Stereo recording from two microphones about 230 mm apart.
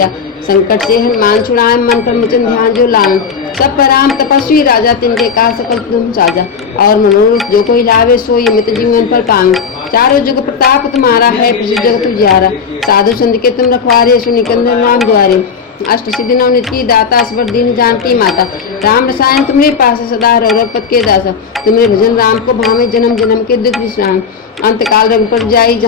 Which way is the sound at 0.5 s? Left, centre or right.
Left.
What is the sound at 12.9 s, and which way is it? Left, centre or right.
A woman's voice, left.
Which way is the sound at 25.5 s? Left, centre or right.
Left.